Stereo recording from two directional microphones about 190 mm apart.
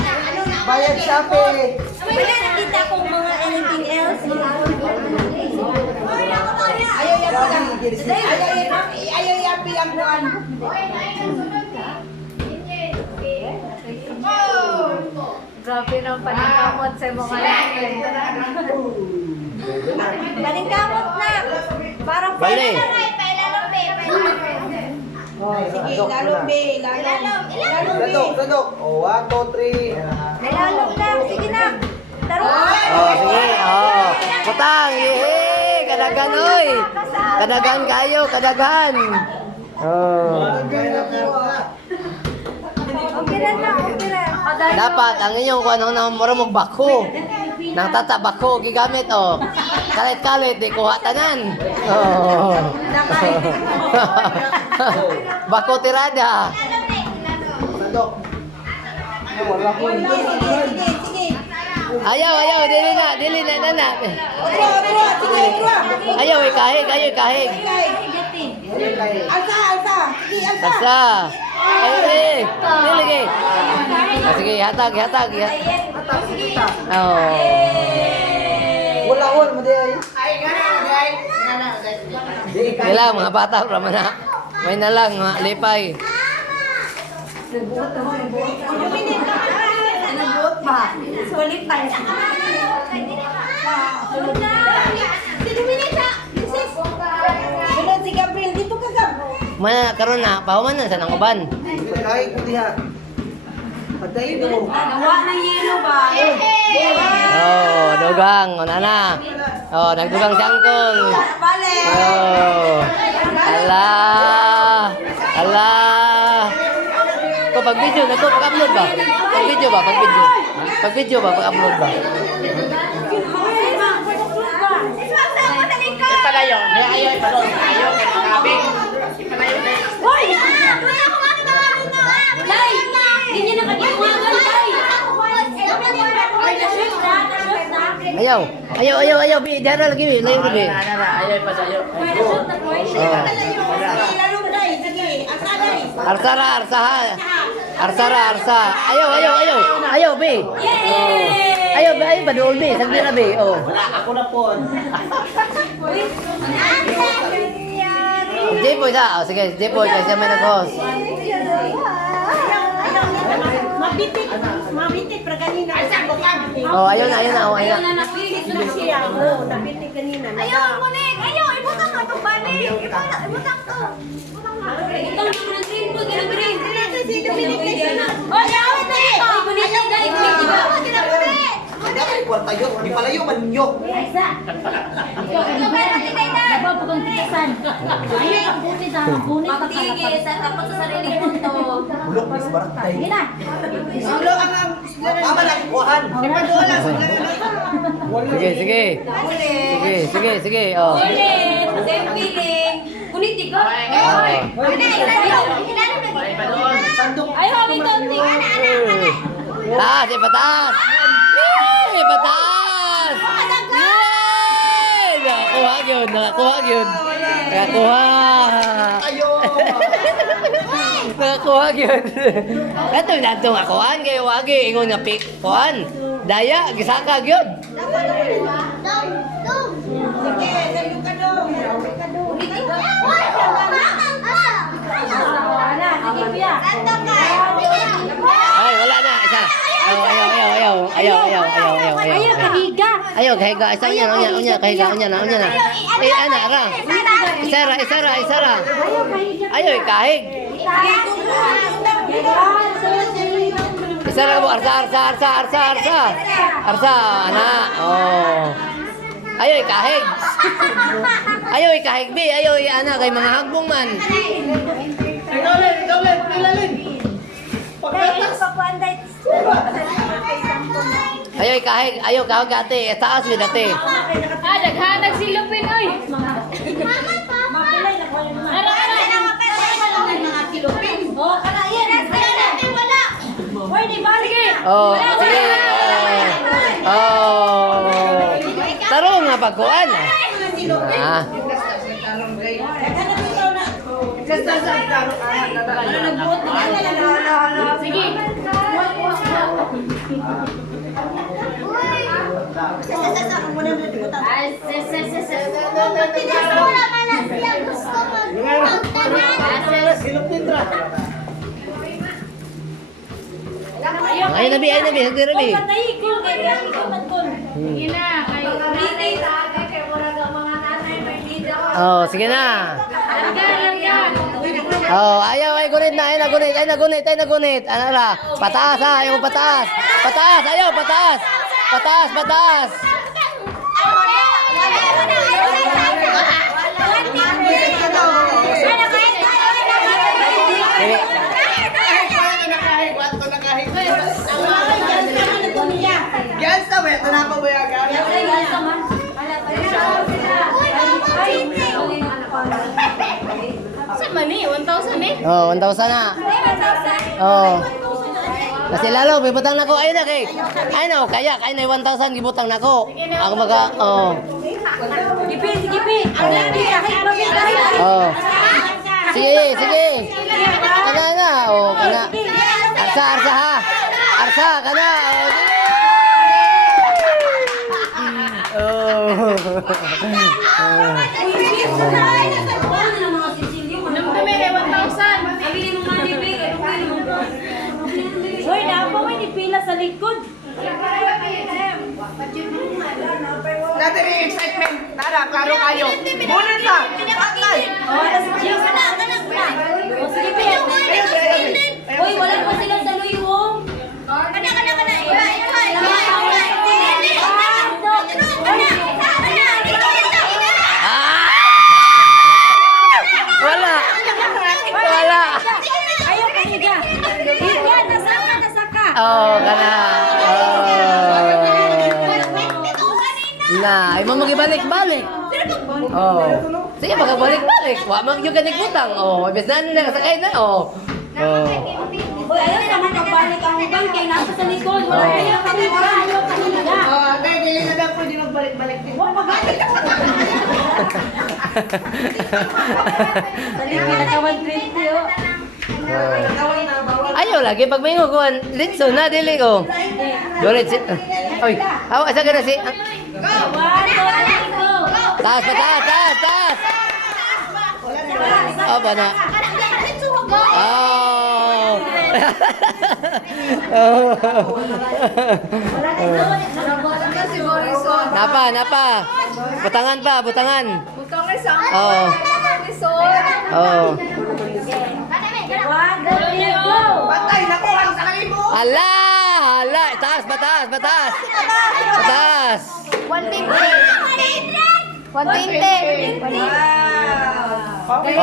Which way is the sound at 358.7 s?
15° right (ahead or behind).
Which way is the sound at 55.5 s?
20° right (ahead or behind).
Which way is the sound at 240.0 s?
40° right (ahead or behind).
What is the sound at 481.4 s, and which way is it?
Speech, 15° right (ahead or behind).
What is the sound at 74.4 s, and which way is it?
A man's voice, 30° right (ahead or behind).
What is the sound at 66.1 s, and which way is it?
A woman's voice, 30° right (ahead or behind).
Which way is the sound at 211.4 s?
25° right (ahead or behind).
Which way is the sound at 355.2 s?
20° right (ahead or behind).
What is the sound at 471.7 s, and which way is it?
A woman's voice, 35° right (ahead or behind).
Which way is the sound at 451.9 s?
5° left (ahead or behind).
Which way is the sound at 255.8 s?
30° right (ahead or behind).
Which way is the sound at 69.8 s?
20° right (ahead or behind).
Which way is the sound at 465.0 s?
35° right (ahead or behind).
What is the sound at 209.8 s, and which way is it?
A woman's voice, 25° right (ahead or behind).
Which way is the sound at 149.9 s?
10° right (ahead or behind).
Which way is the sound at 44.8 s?
20° right (ahead or behind).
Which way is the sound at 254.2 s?
30° right (ahead or behind).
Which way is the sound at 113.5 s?
30° right (ahead or behind).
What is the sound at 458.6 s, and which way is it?
Speech, 35° right (ahead or behind).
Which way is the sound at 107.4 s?
30° right (ahead or behind).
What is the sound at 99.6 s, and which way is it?
Speech, 35° right (ahead or behind).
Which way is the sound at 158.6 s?
20° right (ahead or behind).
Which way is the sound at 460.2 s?
40° right (ahead or behind).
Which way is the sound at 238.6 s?
35° right (ahead or behind).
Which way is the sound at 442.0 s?
Centre (ahead or behind).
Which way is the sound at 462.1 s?
40° right (ahead or behind).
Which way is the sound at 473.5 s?
35° right (ahead or behind).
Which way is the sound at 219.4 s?
45° right (ahead or behind).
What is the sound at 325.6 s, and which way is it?
Speech, 20° right (ahead or behind).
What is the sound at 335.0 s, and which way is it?
Chatter, 45° right (ahead or behind).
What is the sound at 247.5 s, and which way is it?
A woman's voice, 45° right (ahead or behind).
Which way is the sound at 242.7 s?
45° right (ahead or behind).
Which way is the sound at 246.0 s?
45° right (ahead or behind).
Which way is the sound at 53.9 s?
25° right (ahead or behind).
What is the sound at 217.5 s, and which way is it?
Speech, 35° right (ahead or behind).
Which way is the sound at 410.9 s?
10° right (ahead or behind).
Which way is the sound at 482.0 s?
35° right (ahead or behind).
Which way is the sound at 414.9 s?
Centre (ahead or behind).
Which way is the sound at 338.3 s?
55° right (ahead or behind).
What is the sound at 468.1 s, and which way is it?
A woman's voice, 30° right (ahead or behind).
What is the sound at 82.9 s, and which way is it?
A man's voice, 30° right (ahead or behind).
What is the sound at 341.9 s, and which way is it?
Children playing, 55° right (ahead or behind).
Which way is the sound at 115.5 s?
30° right (ahead or behind).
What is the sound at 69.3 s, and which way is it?
A woman's voice, 20° right (ahead or behind).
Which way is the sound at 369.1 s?
25° right (ahead or behind).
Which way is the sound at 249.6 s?
35° right (ahead or behind).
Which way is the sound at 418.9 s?
10° right (ahead or behind).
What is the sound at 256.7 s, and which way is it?
Speech, 30° right (ahead or behind).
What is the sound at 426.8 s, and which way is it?
A woman's voice, 35° right (ahead or behind).